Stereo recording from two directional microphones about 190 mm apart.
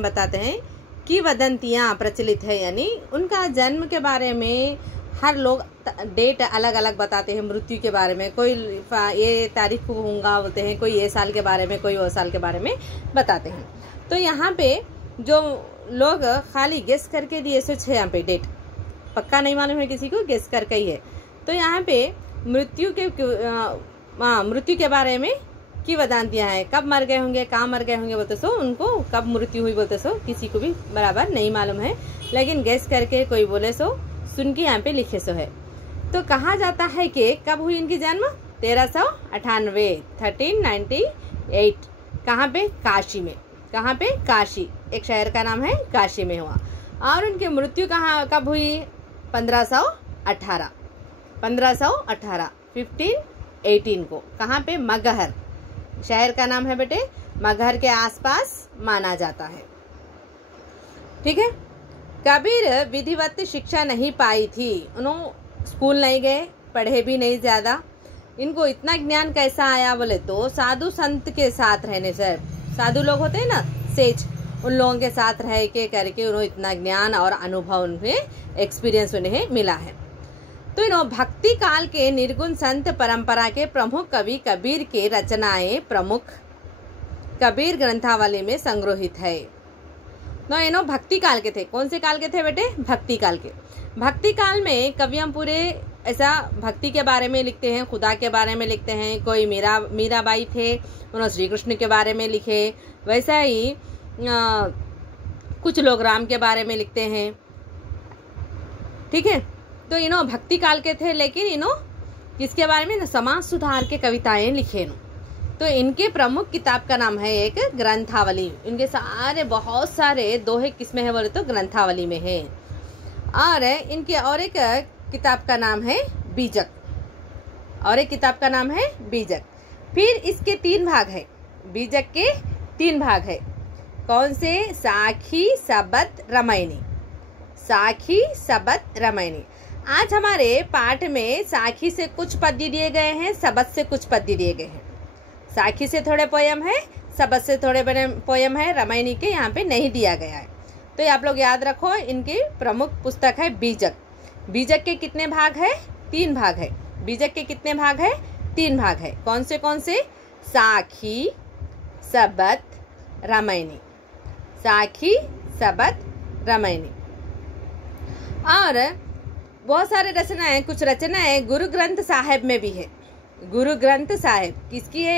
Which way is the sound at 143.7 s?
5° left (ahead or behind).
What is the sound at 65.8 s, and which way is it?
A woman's voice, 10° left (ahead or behind).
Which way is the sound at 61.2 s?
10° left (ahead or behind).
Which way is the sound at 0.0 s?
15° left (ahead or behind).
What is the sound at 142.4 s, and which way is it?
A woman's voice, 5° left (ahead or behind).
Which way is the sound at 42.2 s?
10° left (ahead or behind).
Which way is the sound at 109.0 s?
10° left (ahead or behind).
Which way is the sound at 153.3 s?
5° left (ahead or behind).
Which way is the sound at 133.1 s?
45° left (ahead or behind).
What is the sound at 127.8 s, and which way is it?
A woman's voice, 10° left (ahead or behind).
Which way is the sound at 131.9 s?
5° left (ahead or behind).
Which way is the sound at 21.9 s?
10° left (ahead or behind).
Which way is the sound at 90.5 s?
10° left (ahead or behind).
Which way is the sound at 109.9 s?
10° left (ahead or behind).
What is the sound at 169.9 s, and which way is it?
A woman's voice, 5° left (ahead or behind).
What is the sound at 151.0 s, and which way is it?
A woman's voice, 5° left (ahead or behind).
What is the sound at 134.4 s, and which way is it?
A woman's voice, 10° left (ahead or behind).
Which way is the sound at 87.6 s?
10° left (ahead or behind).